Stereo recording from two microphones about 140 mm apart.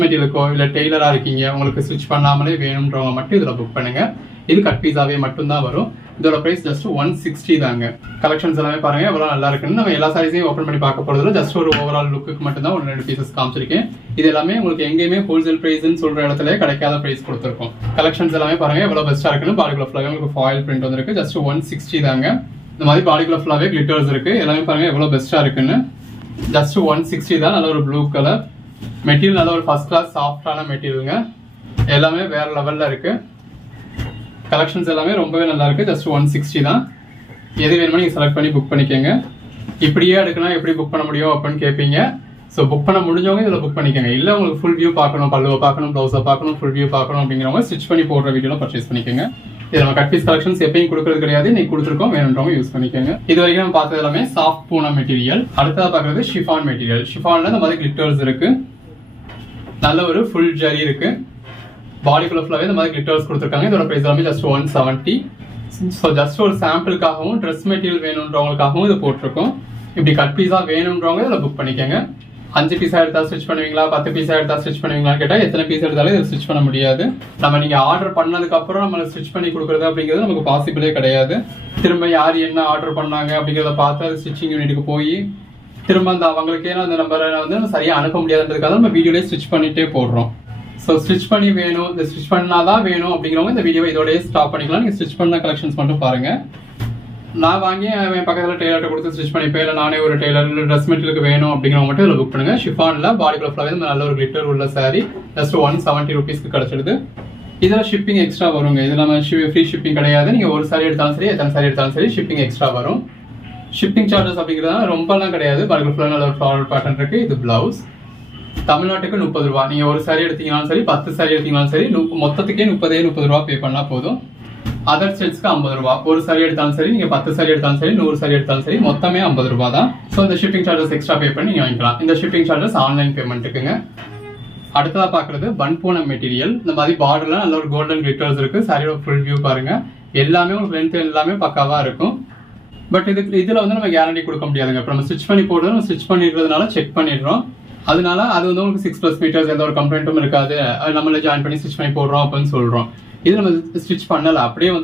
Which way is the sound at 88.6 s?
15° right (ahead or behind).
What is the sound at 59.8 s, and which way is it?
A man's voice, 15° right (ahead or behind).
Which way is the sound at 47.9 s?
10° right (ahead or behind).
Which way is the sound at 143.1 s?
5° right (ahead or behind).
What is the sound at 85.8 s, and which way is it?
Speech, 15° right (ahead or behind).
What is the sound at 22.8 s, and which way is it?
A man's voice, 5° right (ahead or behind).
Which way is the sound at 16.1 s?
15° right (ahead or behind).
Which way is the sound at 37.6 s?
5° right (ahead or behind).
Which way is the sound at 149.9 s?
30° right (ahead or behind).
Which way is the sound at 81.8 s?
15° right (ahead or behind).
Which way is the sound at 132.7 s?
15° right (ahead or behind).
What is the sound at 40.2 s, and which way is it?
Speech, 10° right (ahead or behind).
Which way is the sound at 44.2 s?
20° right (ahead or behind).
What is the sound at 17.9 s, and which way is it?
Speech, centre (ahead or behind).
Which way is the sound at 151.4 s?
5° right (ahead or behind).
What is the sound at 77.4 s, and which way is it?
Speech, 15° right (ahead or behind).